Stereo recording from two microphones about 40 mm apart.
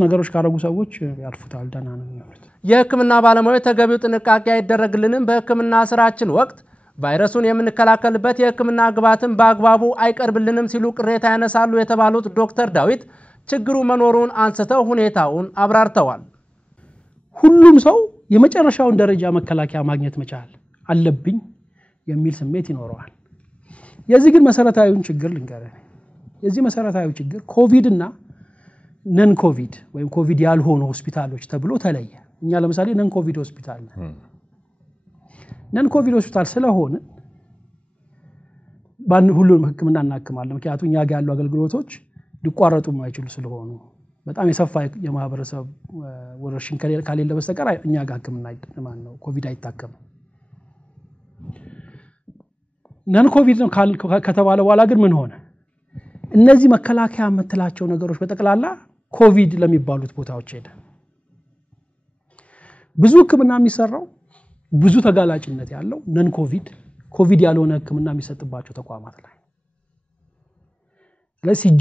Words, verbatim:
ነገሮች ካረጉ ሰዎች ያርፉታል ደና ነው የሚሆኑት የህክምና ባለሙያዎች ተገቢው ጥንቃቄ አይደረግልንም በህክምና ስራችን ወቅት ቫይረሱን የምንከላከልበት የህክምና ግብዓትን በአግባቡ አይቀርብልንም ሲሉ ቅሬታ ያነሳሉ የተባሉት ዶክተር ዳዊት ችግሩ መኖሩን አንስተው ሁኔታውን አብራርተዋል ሁሉም ሰው የመጨረሻውን ደረጃ መከላከያ ማግኘት መቻል አለብኝ የሚል ስሜት ይኖረዋል የዚህ ግን መሰረታዊው ችግር ልንገርህ የዚህ መሰረታዊው ችግር ኮቪድ እና ነን ኮቪድ ወይም ኮቪድ ያልሆኑ ሆስፒታሎች ተብሎ ተለየ እኛ ለምሳሌ ነን ኮቪድ ሆስፒታል ነን ኮቪድ ሆስፒታል ስለሆነ ባን ሁሉንም ህክምና እናከማለን ምክንያቱም እኛ ጋር ያሉ አገልግሎቶች ሊቋረጡ የማይችሉ ስለሆኑ በጣም የሰፋ የማህበረሰብ ወረርሽኝ ካሌለ በስተቀር እኛ ጋር ህክምና ማን ነው ኮቪድ አይታከም ነን ኮቪድ ነው ከተባለ በኋላ ግን ምን ሆነ እነዚህ መከላከያ መተላቸው ነገሮች በተቀላላ ኮቪድ ለሚባሉት ቦታዎች ሄደ ብዙ ህክምና የሚሰራው ብዙ ተጋላጭነት ያለው ነን ኮቪድ ኮቪድ ያልሆነ ህክምና የሚሰጥባቸው ተቋማት ላይ ለዚህ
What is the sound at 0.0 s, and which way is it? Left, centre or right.
A man's voice, left.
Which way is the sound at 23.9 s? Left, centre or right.
Left.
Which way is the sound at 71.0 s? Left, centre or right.
Left.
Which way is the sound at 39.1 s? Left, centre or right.
Left.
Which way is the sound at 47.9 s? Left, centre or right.
Left.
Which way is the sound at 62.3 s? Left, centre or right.
Left.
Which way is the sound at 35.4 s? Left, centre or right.
Left.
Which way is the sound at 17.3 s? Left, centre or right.
Left.